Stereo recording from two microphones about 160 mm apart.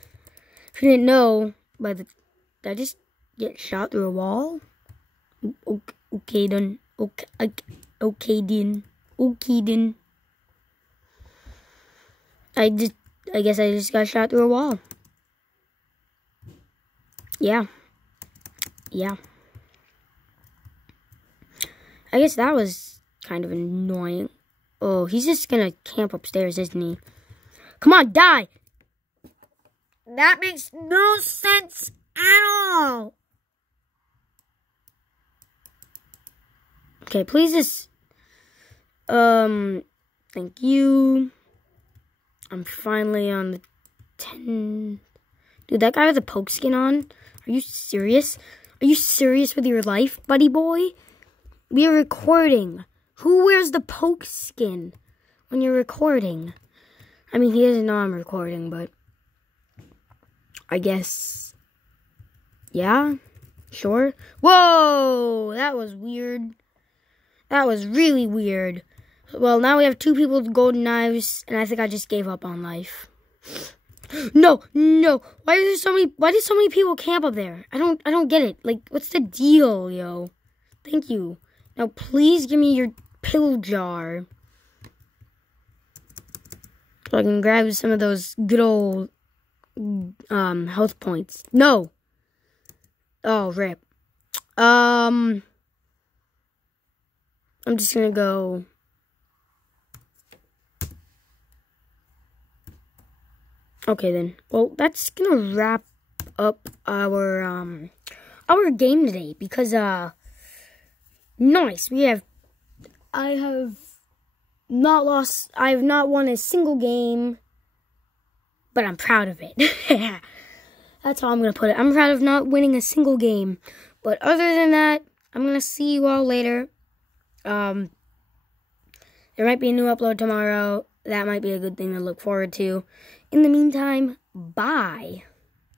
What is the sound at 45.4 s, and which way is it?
A woman's voice, 5° left (ahead or behind).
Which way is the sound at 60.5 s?
5° left (ahead or behind).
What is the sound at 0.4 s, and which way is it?
Speech, 5° right (ahead or behind).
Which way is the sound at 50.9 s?
20° left (ahead or behind).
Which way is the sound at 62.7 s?
5° left (ahead or behind).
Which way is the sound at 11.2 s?
Centre (ahead or behind).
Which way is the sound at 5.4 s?
Centre (ahead or behind).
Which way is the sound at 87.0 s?
Centre (ahead or behind).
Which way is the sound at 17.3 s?
5° right (ahead or behind).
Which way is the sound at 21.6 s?
Centre (ahead or behind).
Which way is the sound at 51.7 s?
15° left (ahead or behind).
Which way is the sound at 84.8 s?
65° right (ahead or behind).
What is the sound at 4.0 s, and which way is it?
Speech, 10° left (ahead or behind).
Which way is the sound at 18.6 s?
5° right (ahead or behind).